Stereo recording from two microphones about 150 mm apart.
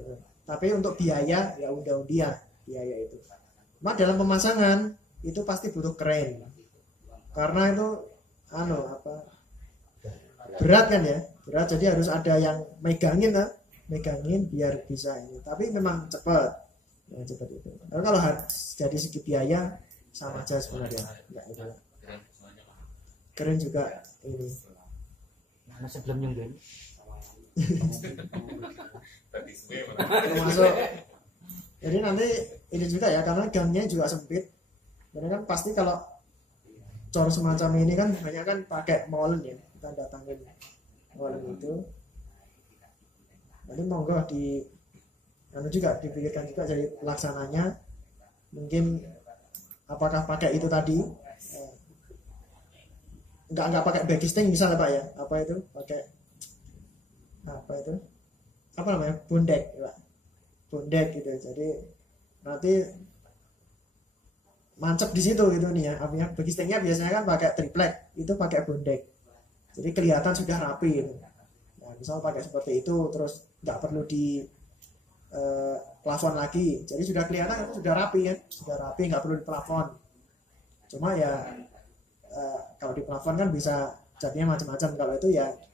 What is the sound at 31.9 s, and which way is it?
A man's voice, 55° left (ahead or behind).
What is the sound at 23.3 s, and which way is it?
A man's voice, 55° left (ahead or behind).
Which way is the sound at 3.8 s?
50° left (ahead or behind).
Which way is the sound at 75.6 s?
50° left (ahead or behind).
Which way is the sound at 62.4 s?
50° left (ahead or behind).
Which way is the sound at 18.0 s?
55° left (ahead or behind).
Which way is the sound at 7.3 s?
55° left (ahead or behind).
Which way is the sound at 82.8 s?
50° left (ahead or behind).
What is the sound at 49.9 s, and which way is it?
Speech, 50° left (ahead or behind).